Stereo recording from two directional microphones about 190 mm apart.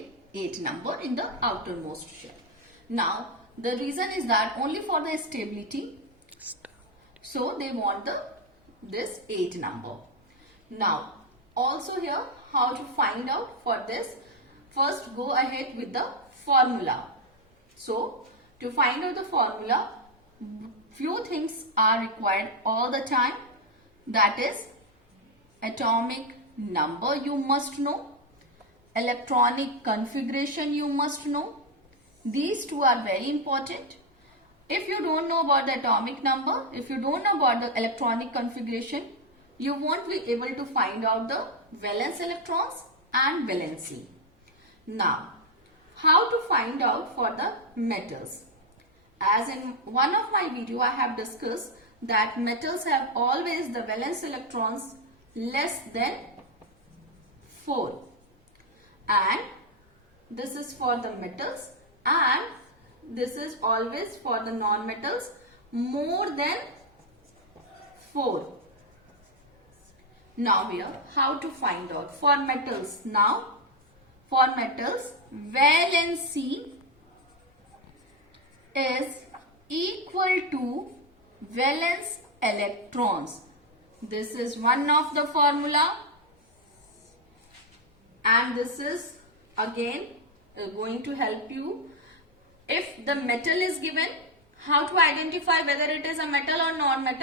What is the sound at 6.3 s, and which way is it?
Whispering, 10° right (ahead or behind).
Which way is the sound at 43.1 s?
50° right (ahead or behind).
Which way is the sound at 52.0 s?
55° right (ahead or behind).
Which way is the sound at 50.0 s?
55° right (ahead or behind).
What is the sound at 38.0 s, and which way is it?
A woman's voice, 60° right (ahead or behind).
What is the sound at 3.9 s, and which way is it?
A woman's voice, 55° right (ahead or behind).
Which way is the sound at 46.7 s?
60° right (ahead or behind).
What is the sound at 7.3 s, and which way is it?
A woman's voice, 55° right (ahead or behind).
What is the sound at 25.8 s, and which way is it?
A woman's voice, 55° right (ahead or behind).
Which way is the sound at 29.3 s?
45° right (ahead or behind).